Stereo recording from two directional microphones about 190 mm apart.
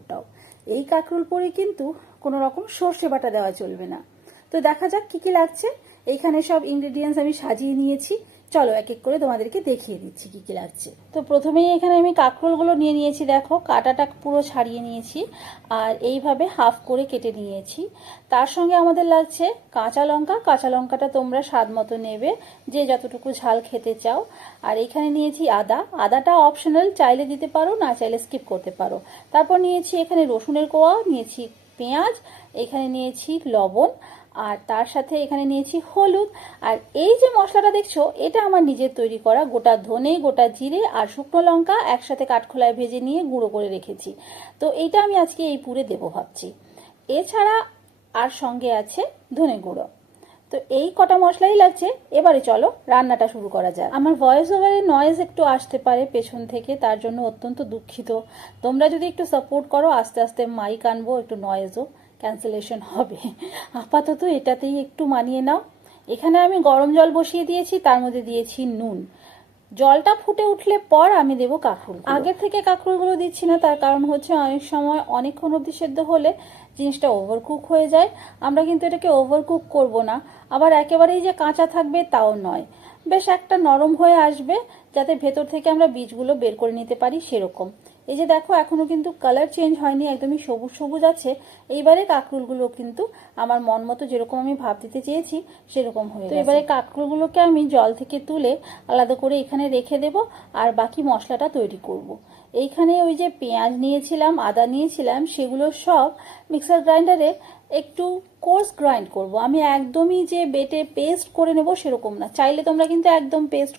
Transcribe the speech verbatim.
এই কাঁকরোল পোড়ে কিন্তু কোনো রকম সর্ষে বাটা দেওয়া চলবে না। তো দেখা যাক কি কি লাগছে। এইখানে সব ইনগ্রেডিয়েন্টস আমি সাজিয়ে নিয়েছি, চলো এক এক করে তোমাদেরকে দেখিয়ে দিচ্ছি কি কি লাগছে। তো প্রথমেই এখানে আমি কাঁকরোলগুলো নিয়ে নিয়েছি, দেখো কাঁটাটা পুরো ছাড়িয়ে নিয়েছি আর এইভাবে হাফ করে কেটে নিয়েছি। তার সঙ্গে আমাদের লাগছে কাঁচা লঙ্কা, কাঁচা লঙ্কাটা তোমরা স্বাদ মতো নেবে, যে যতটুকু ঝাল খেতে চাও। আর এখানে নিয়েছি আদা, আদাটা অপশনাল, চাইলে দিতে পারো, না চাইলে স্কিপ করতে পারো। তারপর নিয়েছি এখানে রসুনের কোয়া, নিয়েছি পেঁয়াজ, এখানে নিয়েছি লবণ, আর তার সাথে এখানে নিয়েছি হলুদ। আর এই যে মশলাটা দেখছো এটা আমার নিজের তৈরি করা, গোটা ধনে, গোটা জিরে আর শুকনো লঙ্কা একসাথে কাঠখোলায় ভেজে নিয়ে গুঁড়ো করে রেখেছি। তো এইটা আমি আজকে এই পুরে দেবো ভাবছি। এছাড়া আর সঙ্গে আছে ধনে গুঁড়ো। তো এই কটা মশলাই লাগছে। এবারে চলো রান্নাটা শুরু করা যায়। আমার ভয়েস ওভারে নয়েজ একটু আসতে পারে পেছন থেকে, তার জন্য অত্যন্ত দুঃখিত। তোমরা যদি একটু সাপোর্ট করো, আস্তে আস্তে মাইক আনবো, একটু নয়েজও ক্যান্সেলেশন হবে। আপাতত এটাতেই একটু মানিয়ে নাও। এখানে আমি গরম জল বসিয়ে দিয়েছি, তার মধ্যে দিয়েছি নুন। জলটা ফুটে উঠলে পর আমি দেবো কাঁকরোল। আগে থেকে কাঁকরোলগুলো দিচ্ছি না, তার কারণ হচ্ছে অনেক সময় অনেকক্ষণ অবধি সেদ্ধ হলে জিনিসটা ওভারকুক হয়ে যায়। আমরা কিন্তু এটাকে ওভারকুক করব না, আবার একেবারেই যে কাঁচা থাকবে তাও নয়, বেশ একটা নরম হয়ে আসবে, যাতে ভেতর থেকে আমরা বীজগুলো বের করে নিতে পারি সেরকম। এই যে দেখো এখনো কিন্তু কালার চেঞ্জ হয়নি, একদমই সবুজ সবুজ আছে। এইবারে কাঁকরোলগুলো কিন্তু আমার মন মতো যেরকম আমি ভাব দিতে চেয়েছি সেরকম হয়ে গেছে। তো এবারে কাঁকরোলগুলোকে আমি জল থেকে তুলে আলাদা করে এখানে রেখে দেব আর বাকি মশলাটা তৈরি করব। এইখানে ওই যে পেঁয়াজ নিয়েছিলাম, আদা নিয়েছিলাম, সেগুলো সব মিক্সার গ্রাইন্ডারে একটু কোর্স গ্রাইন্ড করব। আমি একদমই যে বেটে পেস্ট করে নেব সেরকম না, চাইলে তোমরা কিন্তু একদম পেস্ট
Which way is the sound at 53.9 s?
5° right (ahead or behind).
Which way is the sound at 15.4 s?
5° right (ahead or behind).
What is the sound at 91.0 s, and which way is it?
A woman's voice, 10° right (ahead or behind).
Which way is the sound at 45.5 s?
10° right (ahead or behind).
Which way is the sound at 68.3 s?
10° right (ahead or behind).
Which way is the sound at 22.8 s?
10° right (ahead or behind).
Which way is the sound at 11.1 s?
Centre (ahead or behind).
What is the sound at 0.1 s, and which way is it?
A woman's voice, 10° right (ahead or behind).